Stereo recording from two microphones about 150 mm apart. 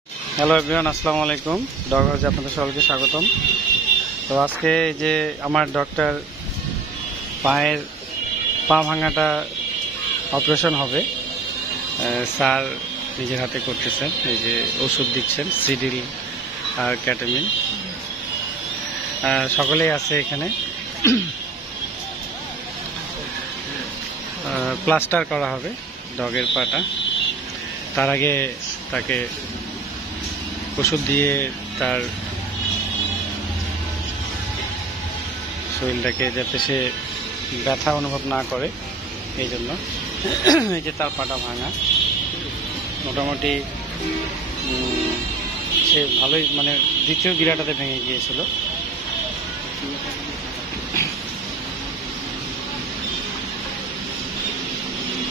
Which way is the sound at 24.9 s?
15° left (ahead or behind).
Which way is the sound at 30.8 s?
15° left (ahead or behind).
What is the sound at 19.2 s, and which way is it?
Speech, centre (ahead or behind).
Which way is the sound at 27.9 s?
15° left (ahead or behind).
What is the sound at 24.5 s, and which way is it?
Speech, centre (ahead or behind).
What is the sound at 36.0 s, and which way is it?
Speech, 15° left (ahead or behind).